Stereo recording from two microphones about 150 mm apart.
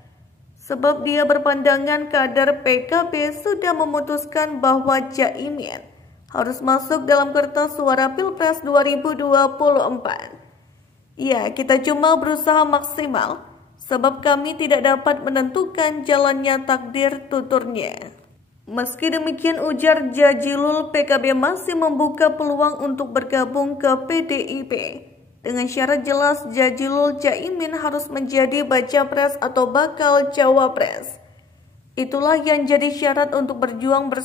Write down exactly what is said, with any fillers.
Sebab dia berpandangan kader P K B sudah memutuskan bahwa Caimin harus masuk dalam kertas suara Pilpres dua ribu dua puluh empat. Ya, kita cuma berusaha maksimal, sebab kami tidak dapat menentukan jalannya takdir, tuturnya. Meski demikian, ujar Jazilul, P K B masih membuka peluang untuk bergabung ke P D I P. Dengan syarat jelas, Jazilul, Caimin harus menjadi baca pres atau bakal cawapres. Itulah yang jadi syarat untuk berjuang bersama.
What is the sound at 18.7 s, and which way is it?
A woman's voice, 15° left (ahead or behind).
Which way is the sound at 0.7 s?
20° left (ahead or behind).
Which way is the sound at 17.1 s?
35° left (ahead or behind).